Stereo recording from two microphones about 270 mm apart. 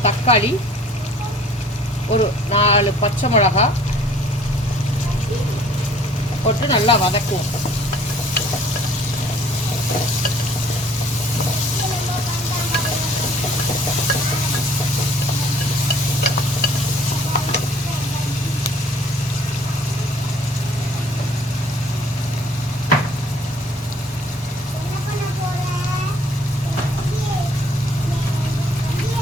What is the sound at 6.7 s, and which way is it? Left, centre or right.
Speech, centre.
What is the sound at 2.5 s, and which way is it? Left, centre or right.
Speech, left.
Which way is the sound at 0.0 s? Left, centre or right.
Left.